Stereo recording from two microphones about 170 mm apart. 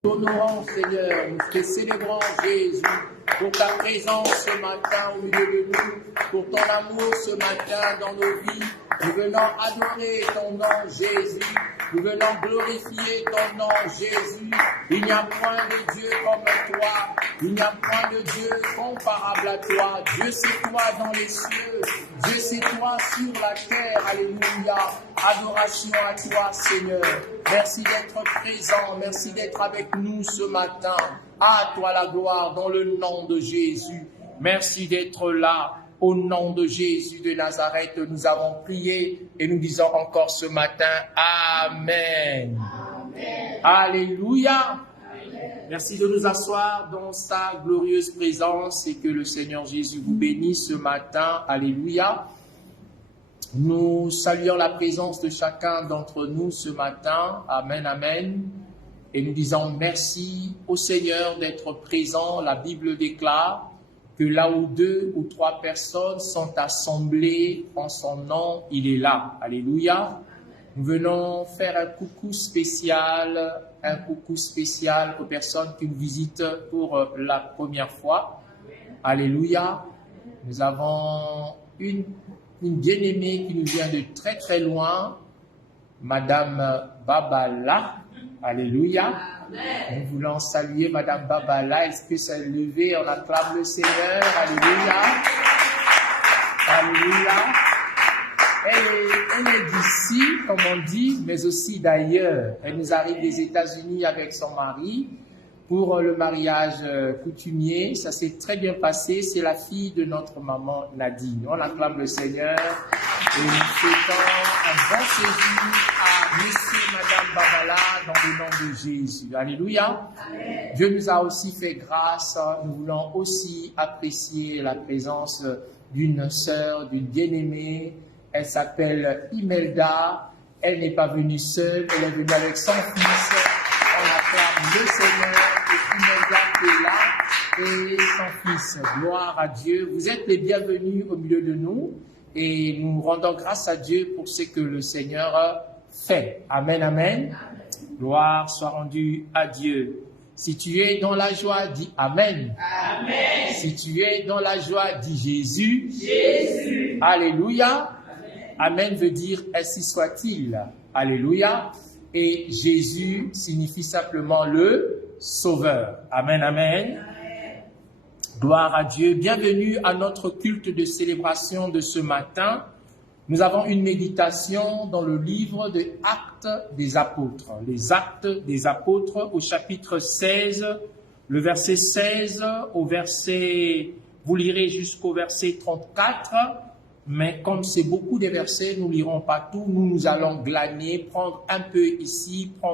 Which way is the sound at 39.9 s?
20° left (ahead or behind).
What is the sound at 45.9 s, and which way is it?
Speech, 15° left (ahead or behind).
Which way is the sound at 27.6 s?
15° left (ahead or behind).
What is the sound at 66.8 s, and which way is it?
A man's voice, 20° left (ahead or behind).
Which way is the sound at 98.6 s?
15° left (ahead or behind).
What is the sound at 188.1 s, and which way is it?
A man's voice, 20° left (ahead or behind).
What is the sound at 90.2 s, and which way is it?
A man's voice, 15° left (ahead or behind).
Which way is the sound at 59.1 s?
20° left (ahead or behind).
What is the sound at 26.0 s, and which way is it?
A man's voice, 15° left (ahead or behind).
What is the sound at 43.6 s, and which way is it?
Speech, 20° left (ahead or behind).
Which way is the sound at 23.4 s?
15° left (ahead or behind).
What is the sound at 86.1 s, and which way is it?
A woman's voice, 20° left (ahead or behind).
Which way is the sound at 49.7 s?
10° left (ahead or behind).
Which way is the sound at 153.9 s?
20° left (ahead or behind).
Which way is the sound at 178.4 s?
10° left (ahead or behind).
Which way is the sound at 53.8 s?
20° left (ahead or behind).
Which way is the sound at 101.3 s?
20° left (ahead or behind).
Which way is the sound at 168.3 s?
10° left (ahead or behind).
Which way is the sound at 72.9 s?
20° left (ahead or behind).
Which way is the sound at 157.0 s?
15° left (ahead or behind).